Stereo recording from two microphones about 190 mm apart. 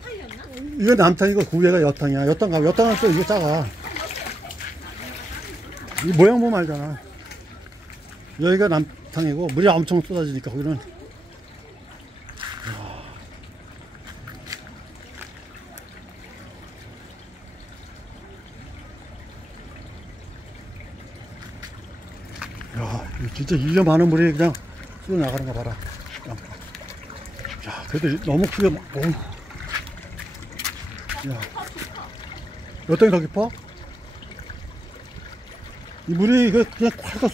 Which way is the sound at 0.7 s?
15° right (ahead or behind).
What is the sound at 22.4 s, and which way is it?
Speech, centre (ahead or behind).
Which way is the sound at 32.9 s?
5° right (ahead or behind).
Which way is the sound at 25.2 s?
5° left (ahead or behind).